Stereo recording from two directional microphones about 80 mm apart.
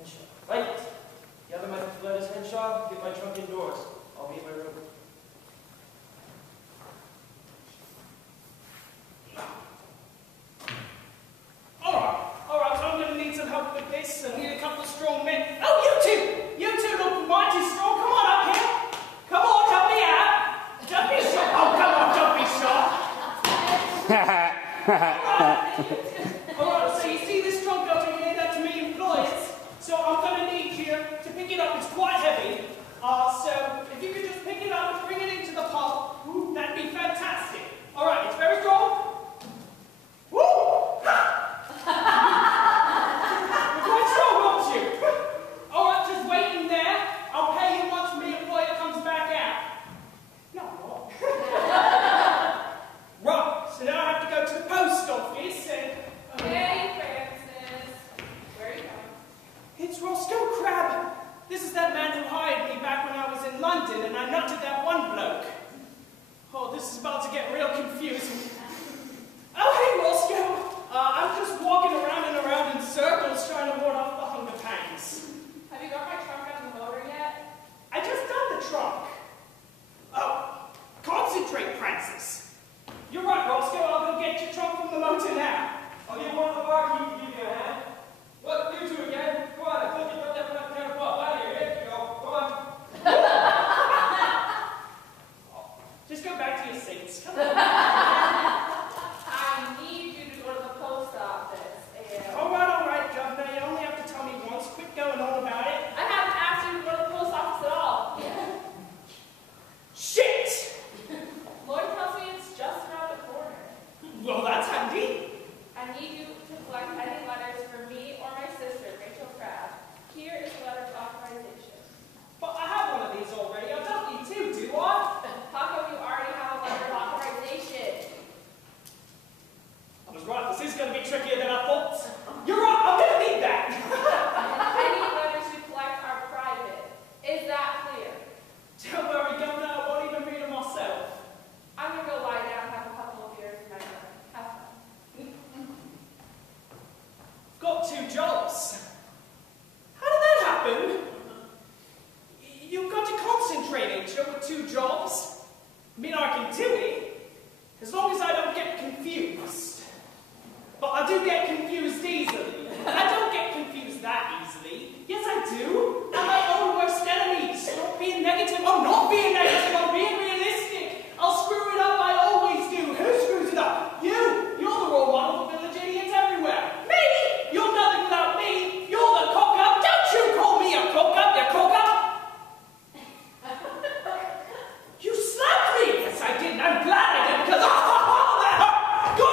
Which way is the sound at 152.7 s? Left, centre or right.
Centre.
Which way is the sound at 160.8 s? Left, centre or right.
Centre.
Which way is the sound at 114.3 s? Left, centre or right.
Centre.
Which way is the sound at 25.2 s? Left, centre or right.
Centre.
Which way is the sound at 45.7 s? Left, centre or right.
Centre.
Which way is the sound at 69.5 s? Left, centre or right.
Centre.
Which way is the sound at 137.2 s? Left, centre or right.
Centre.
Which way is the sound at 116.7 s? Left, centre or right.
Centre.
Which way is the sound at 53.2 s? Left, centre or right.
Centre.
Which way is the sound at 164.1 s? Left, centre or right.
Centre.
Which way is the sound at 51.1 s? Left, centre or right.
Centre.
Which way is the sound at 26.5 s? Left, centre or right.
Centre.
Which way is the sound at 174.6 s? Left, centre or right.
Centre.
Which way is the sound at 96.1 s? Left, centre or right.
Centre.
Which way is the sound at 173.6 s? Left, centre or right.
Centre.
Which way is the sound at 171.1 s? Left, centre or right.
Centre.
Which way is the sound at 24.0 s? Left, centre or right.
Right.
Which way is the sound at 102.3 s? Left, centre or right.
Centre.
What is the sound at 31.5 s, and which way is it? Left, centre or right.
A woman's voice, centre.